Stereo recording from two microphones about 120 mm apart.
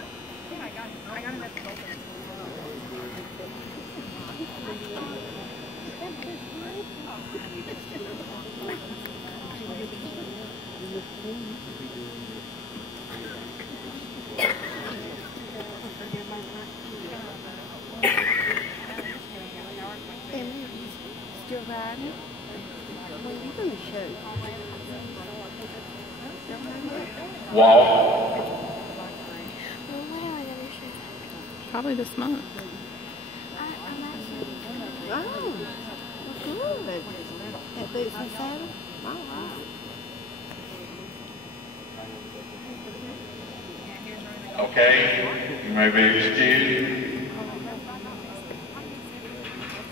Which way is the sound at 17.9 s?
15° left (ahead or behind).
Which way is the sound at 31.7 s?
20° left (ahead or behind).